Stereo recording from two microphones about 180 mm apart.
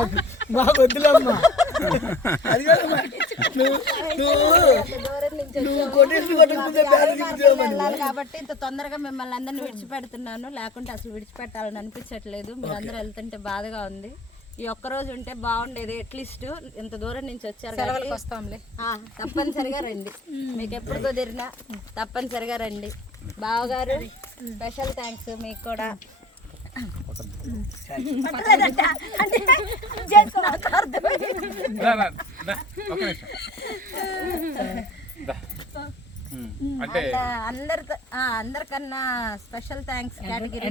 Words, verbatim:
మాకు వద్దులమ్మా. అది నువ్వు నువ్వు కొట్టేసి కొట్టకపోతే కాబట్టి ఇంత తొందరగా మిమ్మల్ని అందరినీ విడిచిపెడుతున్నాను, లేకుంటే అసలు విడిచిపెట్టాలని అనిపించట్లేదు. మీరు అందరూ వెళ్తుంటే బాధగా ఉంది. ఈ ఒక్కరోజు ఉంటే బాగుండేది. అట్లీస్ట్ ఇంత దూరం నుంచి వచ్చారు, వస్తాంలే, తప్పనిసరిగా రండి. మీకు ఎప్పుడు కుదిరినా తప్పనిసరిగా రండి. బావగారు స్పెషల్ థ్యాంక్స్ మీకు కూడా. అందరితో అందరికన్నా స్పెషల్ థ్యాంక్స్ కేటగిరీ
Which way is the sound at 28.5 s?
75° left (ahead or behind).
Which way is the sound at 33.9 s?
70° left (ahead or behind).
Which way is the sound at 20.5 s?
10° left (ahead or behind).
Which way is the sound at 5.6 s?
90° left.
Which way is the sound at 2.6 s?
90° left.